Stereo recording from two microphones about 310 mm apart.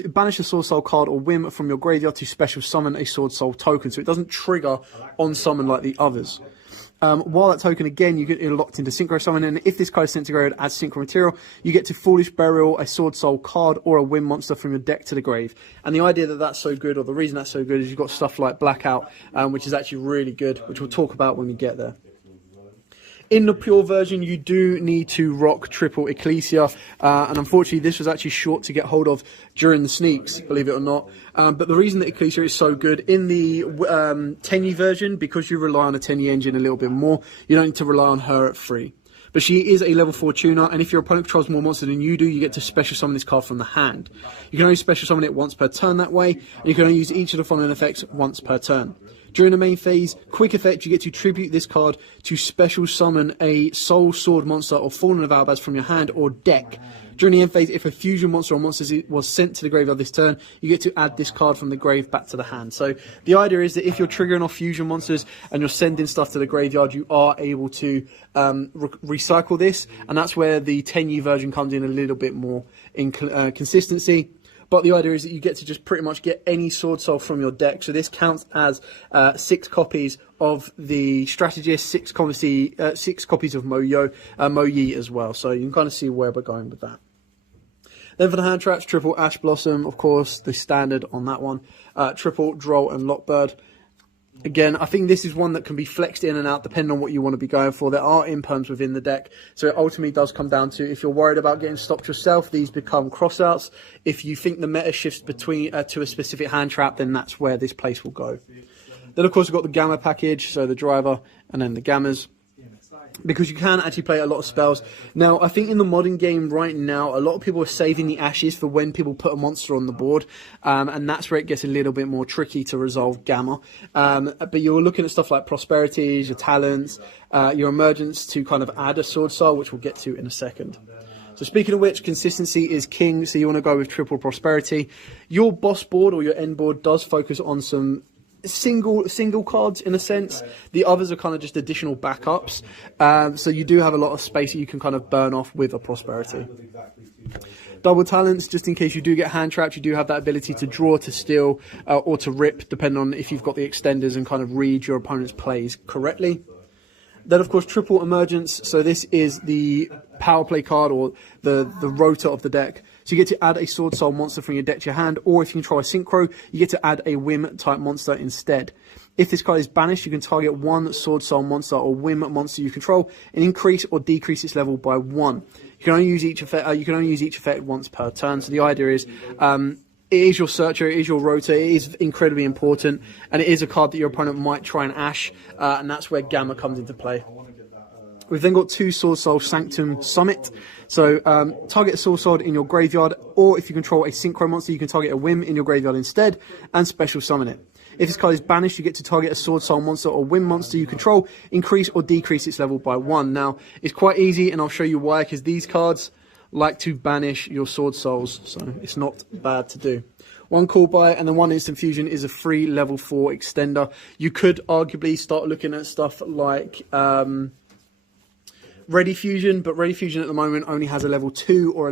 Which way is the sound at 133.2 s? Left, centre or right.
Centre.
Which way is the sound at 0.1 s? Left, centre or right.
Centre.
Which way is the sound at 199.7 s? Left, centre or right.
Centre.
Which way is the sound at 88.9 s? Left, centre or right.
Centre.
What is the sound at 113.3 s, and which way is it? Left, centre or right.
A man's voice, centre.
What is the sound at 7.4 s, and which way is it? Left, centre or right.
Speech, centre.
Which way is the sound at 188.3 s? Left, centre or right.
Centre.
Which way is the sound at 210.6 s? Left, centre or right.
Centre.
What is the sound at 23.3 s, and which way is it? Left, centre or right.
Speech, centre.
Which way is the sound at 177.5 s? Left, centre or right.
Centre.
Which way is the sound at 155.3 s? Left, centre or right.
Centre.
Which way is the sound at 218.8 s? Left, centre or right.
Centre.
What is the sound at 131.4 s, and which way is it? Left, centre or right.
A man's voice, centre.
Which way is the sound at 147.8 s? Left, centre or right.
Centre.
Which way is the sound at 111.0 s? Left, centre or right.
Centre.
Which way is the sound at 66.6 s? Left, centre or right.
Centre.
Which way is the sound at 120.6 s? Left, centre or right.
Centre.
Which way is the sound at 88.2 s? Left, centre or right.
Centre.